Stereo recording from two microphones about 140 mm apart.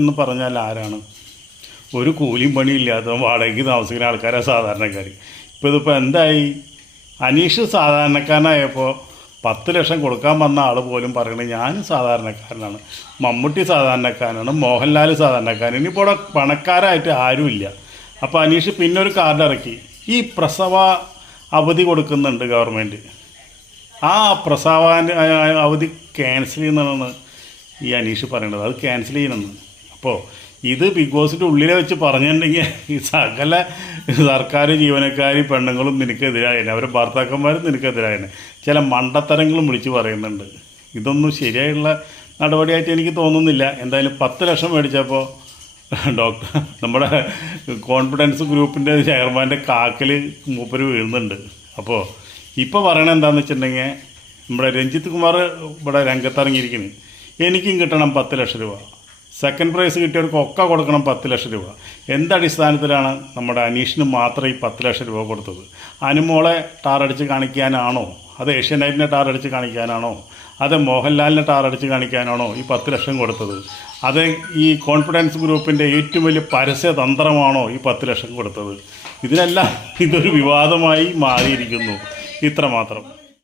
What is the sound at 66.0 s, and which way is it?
Speech, 20° right (ahead or behind).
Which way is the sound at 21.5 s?
20° right (ahead or behind).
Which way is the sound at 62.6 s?
15° right (ahead or behind).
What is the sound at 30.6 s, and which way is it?
A man's voice, 20° right (ahead or behind).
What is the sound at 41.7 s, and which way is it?
A man's voice, 15° right (ahead or behind).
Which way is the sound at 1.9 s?
15° right (ahead or behind).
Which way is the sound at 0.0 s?
20° right (ahead or behind).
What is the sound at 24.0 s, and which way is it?
A man's voice, 20° right (ahead or behind).